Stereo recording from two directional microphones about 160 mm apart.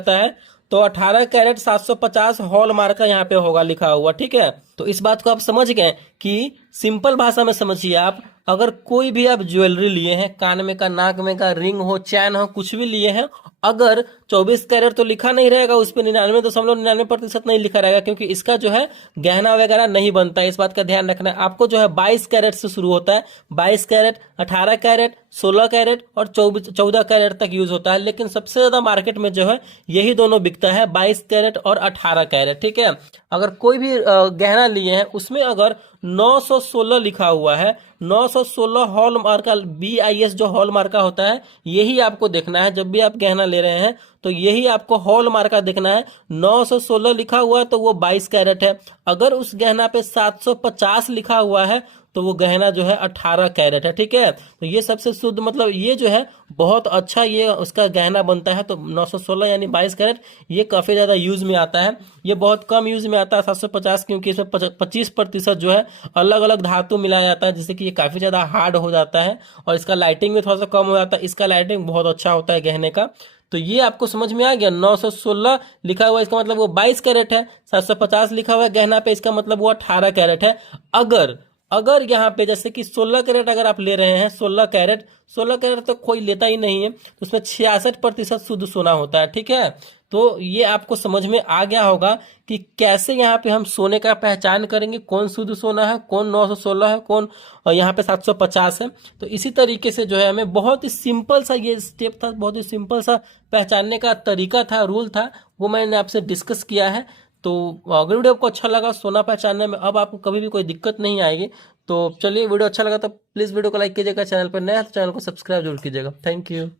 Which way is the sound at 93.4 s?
40° right (ahead or behind).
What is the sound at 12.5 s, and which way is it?
Speech, 40° right (ahead or behind).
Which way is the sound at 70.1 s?
40° right (ahead or behind).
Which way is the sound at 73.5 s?
35° right (ahead or behind).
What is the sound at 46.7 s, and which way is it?
Speech, 45° right (ahead or behind).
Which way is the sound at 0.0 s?
45° right (ahead or behind).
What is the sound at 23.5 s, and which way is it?
Speech, 45° right (ahead or behind).